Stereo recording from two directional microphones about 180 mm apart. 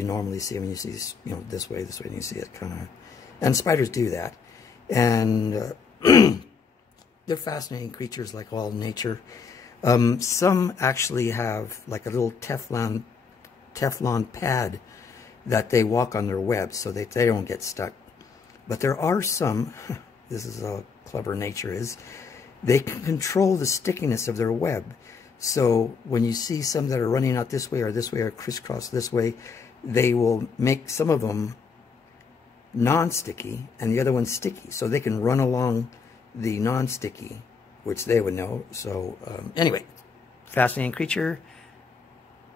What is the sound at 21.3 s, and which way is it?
Speech, 15° left (ahead or behind).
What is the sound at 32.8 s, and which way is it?
Speech, 15° left (ahead or behind).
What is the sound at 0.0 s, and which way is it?
Speech, 20° left (ahead or behind).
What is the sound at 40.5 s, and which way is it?
Speech, 10° left (ahead or behind).